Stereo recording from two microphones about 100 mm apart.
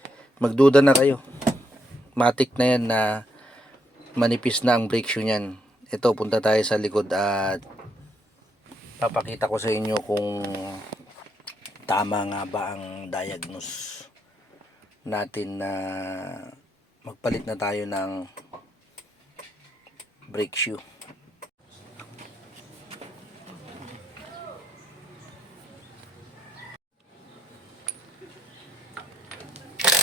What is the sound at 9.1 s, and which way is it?
Speech, 20° left (ahead or behind).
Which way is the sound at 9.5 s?
30° left (ahead or behind).